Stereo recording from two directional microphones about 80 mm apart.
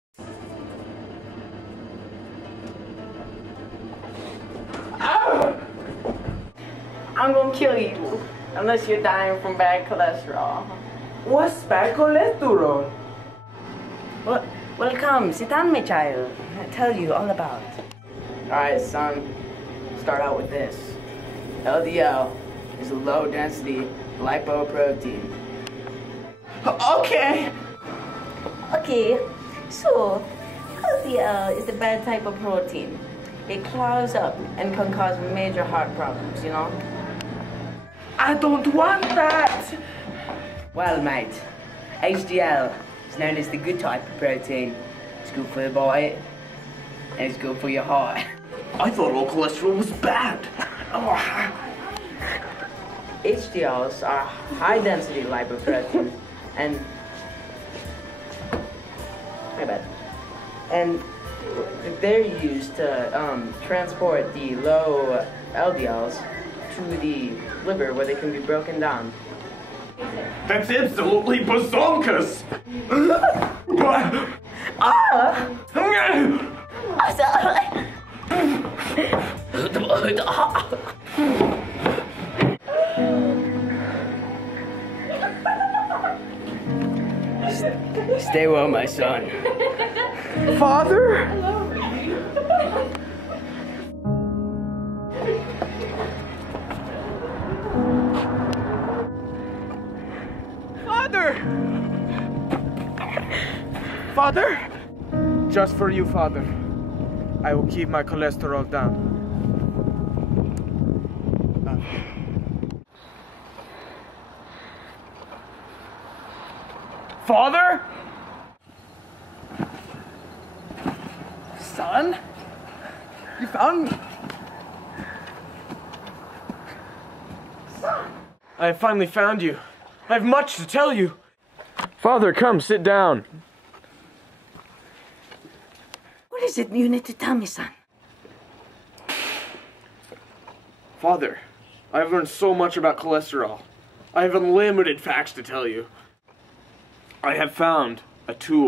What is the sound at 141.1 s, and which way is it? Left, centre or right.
A man's voice, centre.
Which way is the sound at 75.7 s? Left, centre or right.
Centre.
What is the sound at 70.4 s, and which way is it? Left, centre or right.
A man's voice, centre.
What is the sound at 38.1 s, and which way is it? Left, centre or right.
Speech, centre.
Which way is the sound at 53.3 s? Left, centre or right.
Centre.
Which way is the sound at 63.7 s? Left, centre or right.
Centre.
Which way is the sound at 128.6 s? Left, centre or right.
Centre.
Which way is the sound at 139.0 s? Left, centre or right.
Right.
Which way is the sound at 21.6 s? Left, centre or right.
Centre.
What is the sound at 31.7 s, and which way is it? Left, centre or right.
A woman's voice, centre.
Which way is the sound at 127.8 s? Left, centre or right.
Right.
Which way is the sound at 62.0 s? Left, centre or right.
Centre.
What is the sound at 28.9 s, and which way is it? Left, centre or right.
A woman's voice, centre.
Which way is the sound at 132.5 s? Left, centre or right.
Left.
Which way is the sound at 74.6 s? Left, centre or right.
Centre.